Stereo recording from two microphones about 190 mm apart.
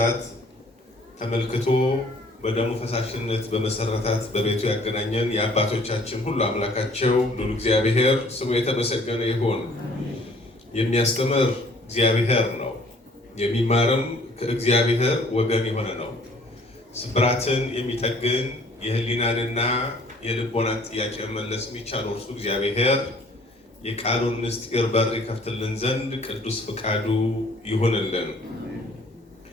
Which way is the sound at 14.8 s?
30° left (ahead or behind).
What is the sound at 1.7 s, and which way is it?
A man's voice, 30° left (ahead or behind).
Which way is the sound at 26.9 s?
30° left (ahead or behind).